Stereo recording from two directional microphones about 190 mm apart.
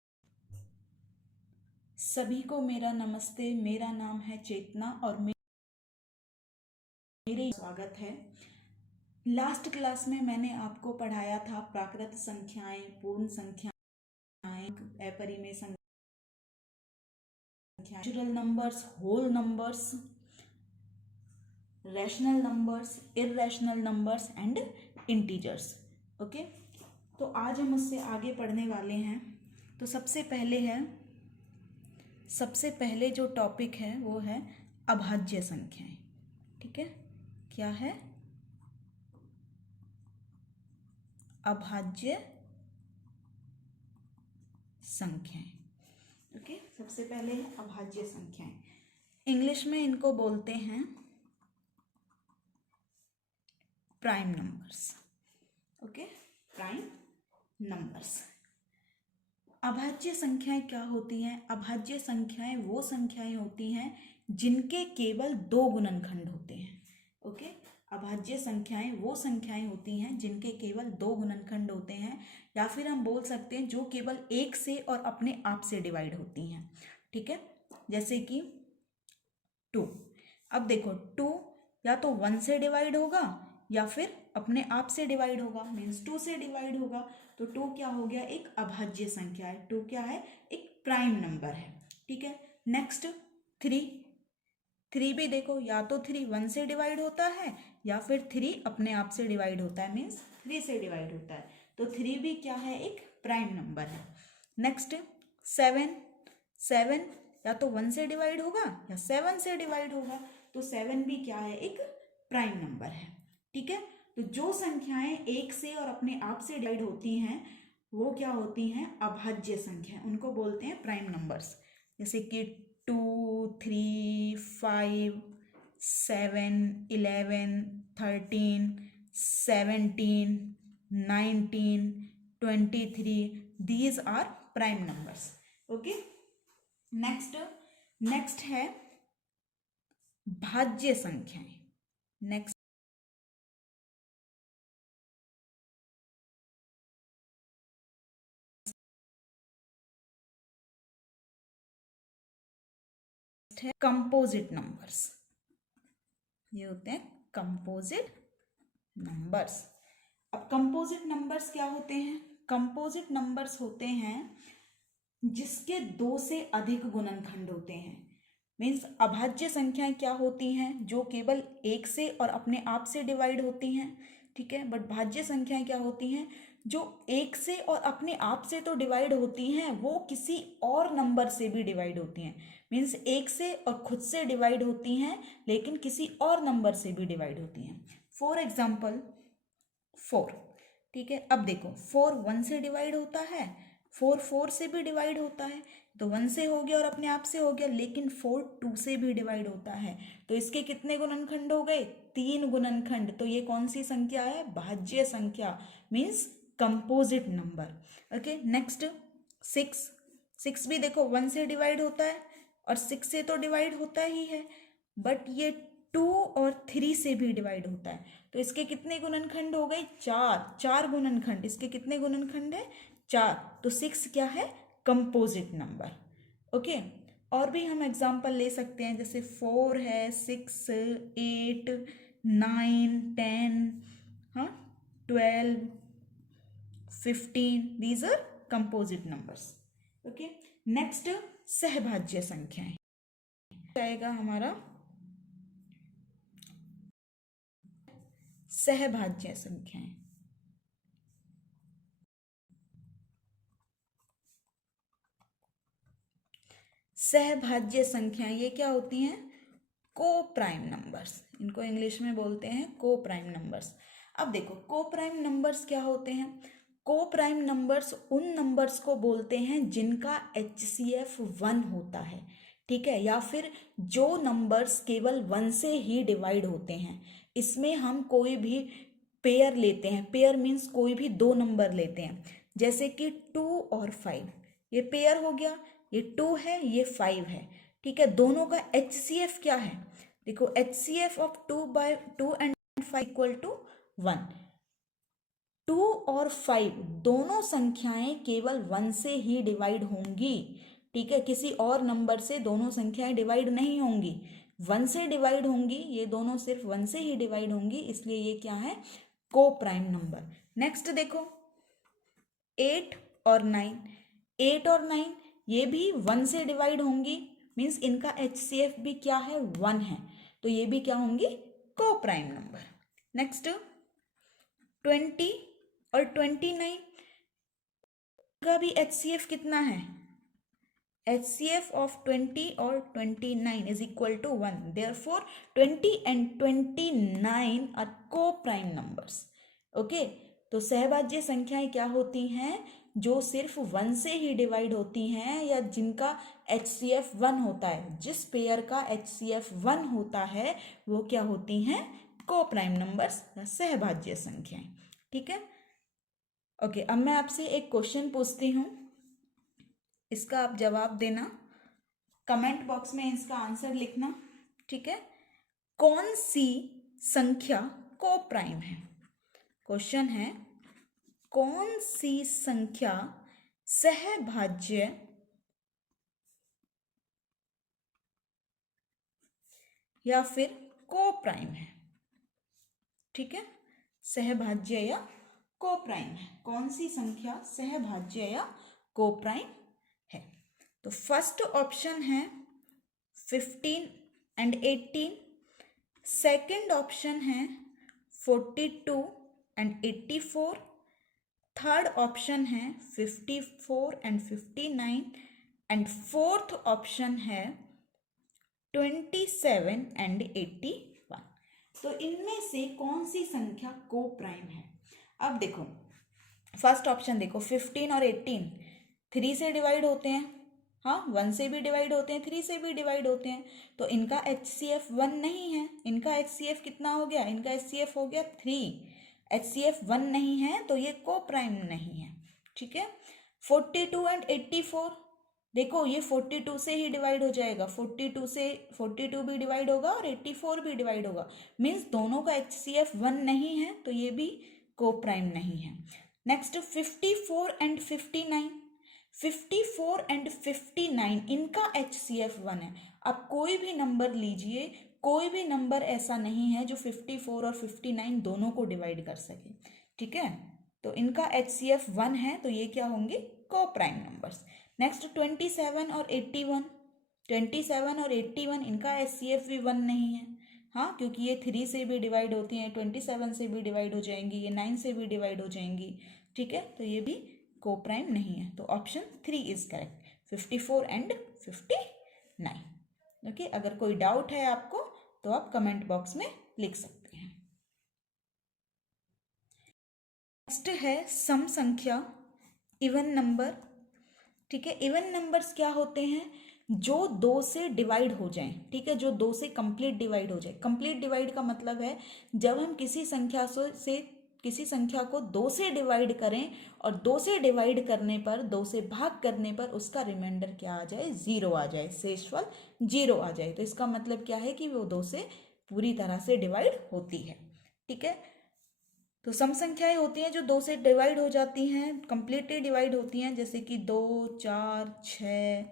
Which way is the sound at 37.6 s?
55° left (ahead or behind).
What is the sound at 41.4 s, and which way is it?
A woman's voice, 55° left (ahead or behind).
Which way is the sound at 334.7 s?
40° left (ahead or behind).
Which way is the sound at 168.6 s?
35° left (ahead or behind).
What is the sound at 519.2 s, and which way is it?
A woman's voice, 50° left (ahead or behind).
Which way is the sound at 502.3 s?
30° left (ahead or behind).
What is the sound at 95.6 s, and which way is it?
A woman's voice, 60° left (ahead or behind).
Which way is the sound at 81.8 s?
60° left (ahead or behind).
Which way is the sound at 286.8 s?
45° left (ahead or behind).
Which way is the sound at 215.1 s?
50° left (ahead or behind).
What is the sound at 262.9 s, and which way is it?
A woman's voice, 45° left (ahead or behind).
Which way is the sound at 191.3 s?
50° left (ahead or behind).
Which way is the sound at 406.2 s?
40° left (ahead or behind).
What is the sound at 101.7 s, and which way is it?
A woman's voice, 40° left (ahead or behind).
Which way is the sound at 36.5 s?
55° left (ahead or behind).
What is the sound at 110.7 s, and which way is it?
A woman's voice, 35° left (ahead or behind).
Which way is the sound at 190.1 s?
50° left (ahead or behind).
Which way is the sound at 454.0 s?
30° left (ahead or behind).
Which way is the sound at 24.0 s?
30° left (ahead or behind).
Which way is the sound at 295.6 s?
25° left (ahead or behind).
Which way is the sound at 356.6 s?
40° left (ahead or behind).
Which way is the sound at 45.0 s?
55° left (ahead or behind).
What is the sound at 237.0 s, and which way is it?
A woman's voice, 45° left (ahead or behind).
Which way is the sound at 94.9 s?
55° left (ahead or behind).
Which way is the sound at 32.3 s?
50° left (ahead or behind).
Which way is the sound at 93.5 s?
55° left (ahead or behind).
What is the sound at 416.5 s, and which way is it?
A woman's voice, 40° left (ahead or behind).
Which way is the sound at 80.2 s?
60° left (ahead or behind).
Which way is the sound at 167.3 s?
35° left (ahead or behind).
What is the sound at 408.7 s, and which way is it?
A woman's voice, 40° left (ahead or behind).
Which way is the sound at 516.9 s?
45° left (ahead or behind).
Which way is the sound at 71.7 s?
55° left (ahead or behind).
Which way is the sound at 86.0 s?
40° left (ahead or behind).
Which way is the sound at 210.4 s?
50° left (ahead or behind).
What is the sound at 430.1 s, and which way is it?
A woman's voice, 35° left (ahead or behind).